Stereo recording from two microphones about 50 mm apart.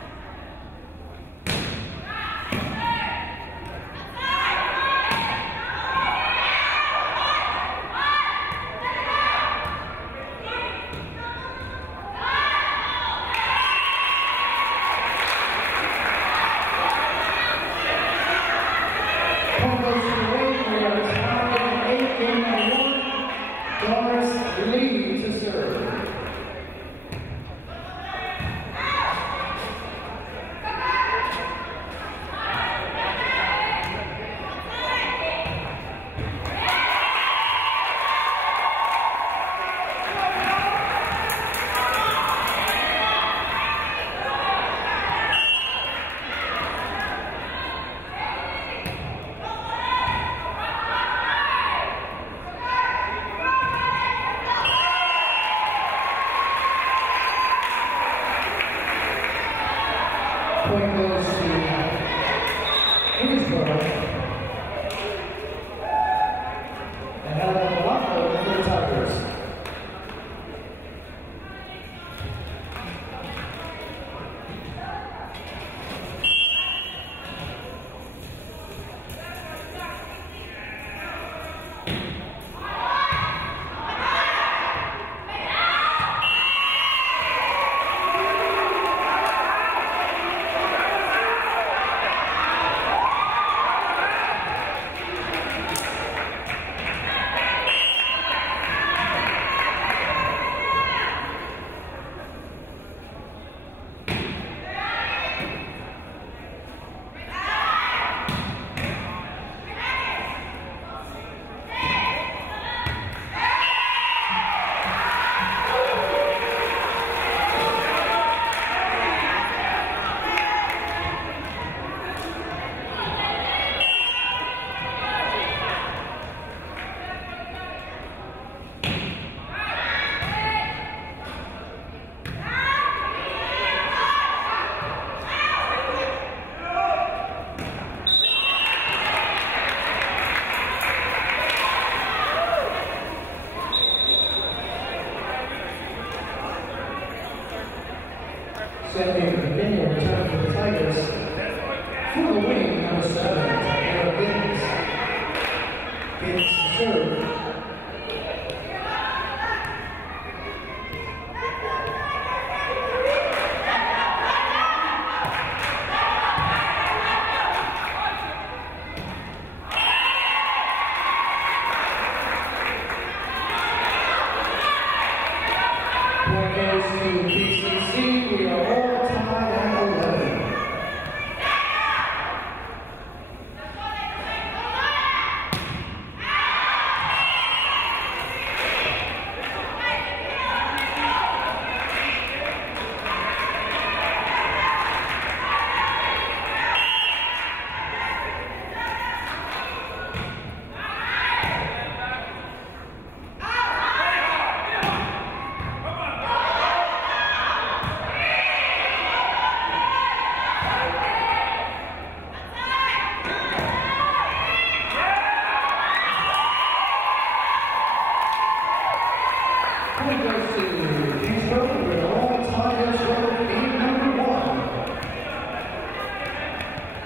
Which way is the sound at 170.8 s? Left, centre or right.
Left.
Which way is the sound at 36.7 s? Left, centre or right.
Left.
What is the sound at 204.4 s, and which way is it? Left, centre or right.
Bouncing, right.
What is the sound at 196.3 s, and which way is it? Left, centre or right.
Fire alarm, left.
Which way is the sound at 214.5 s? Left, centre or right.
Right.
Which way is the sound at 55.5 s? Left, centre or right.
Right.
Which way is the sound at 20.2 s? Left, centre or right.
Left.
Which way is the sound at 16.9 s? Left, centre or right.
Left.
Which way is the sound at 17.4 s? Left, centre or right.
Left.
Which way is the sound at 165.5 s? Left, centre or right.
Right.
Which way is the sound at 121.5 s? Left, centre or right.
Right.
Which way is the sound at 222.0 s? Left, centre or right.
Left.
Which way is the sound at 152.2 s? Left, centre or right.
Left.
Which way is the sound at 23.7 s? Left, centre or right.
Left.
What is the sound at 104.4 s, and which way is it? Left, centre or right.
Thump, left.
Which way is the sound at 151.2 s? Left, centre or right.
Right.